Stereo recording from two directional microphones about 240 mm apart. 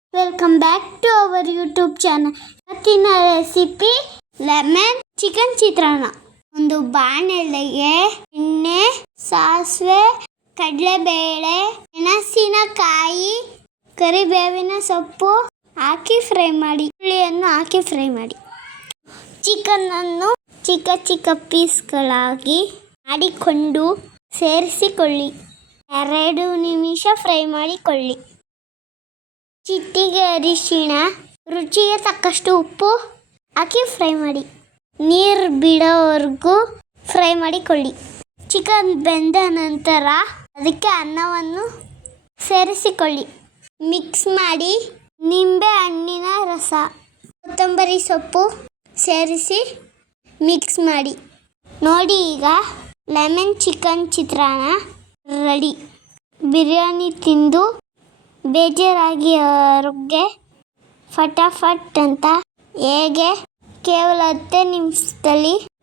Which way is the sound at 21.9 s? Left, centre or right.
Centre.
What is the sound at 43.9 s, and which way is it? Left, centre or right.
A child's voice, right.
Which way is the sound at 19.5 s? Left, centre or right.
Centre.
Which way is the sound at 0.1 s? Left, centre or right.
Centre.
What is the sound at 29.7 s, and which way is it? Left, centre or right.
A child's voice, centre.